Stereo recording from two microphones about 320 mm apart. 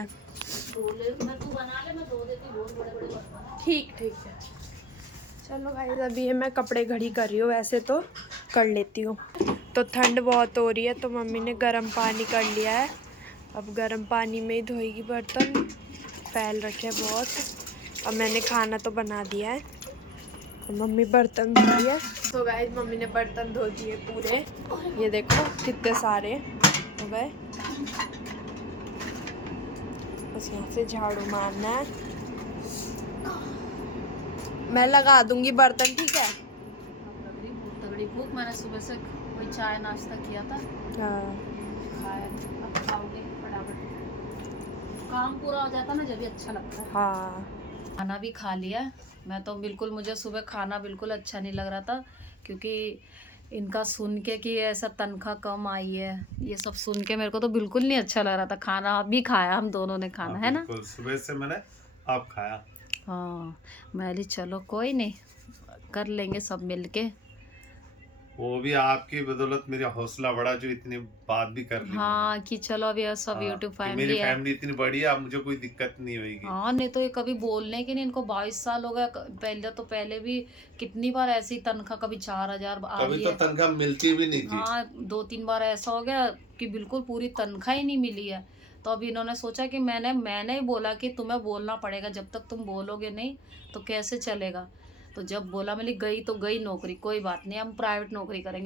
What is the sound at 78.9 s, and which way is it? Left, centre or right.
Speech, centre.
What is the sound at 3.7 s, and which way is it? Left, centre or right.
A woman's voice, centre.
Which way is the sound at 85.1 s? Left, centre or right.
Centre.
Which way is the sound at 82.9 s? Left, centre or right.
Centre.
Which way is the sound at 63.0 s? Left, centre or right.
Centre.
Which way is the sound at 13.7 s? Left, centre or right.
Centre.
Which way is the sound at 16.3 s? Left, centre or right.
Centre.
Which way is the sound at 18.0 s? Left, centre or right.
Centre.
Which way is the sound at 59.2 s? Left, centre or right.
Centre.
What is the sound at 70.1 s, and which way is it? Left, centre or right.
Speech, centre.